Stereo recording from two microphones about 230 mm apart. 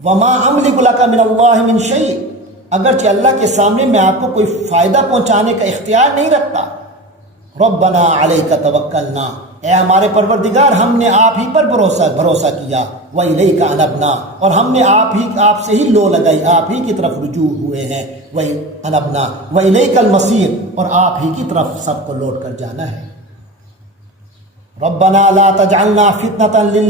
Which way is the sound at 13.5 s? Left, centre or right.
Right.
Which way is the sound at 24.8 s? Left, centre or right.
Right.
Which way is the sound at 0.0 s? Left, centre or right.
Right.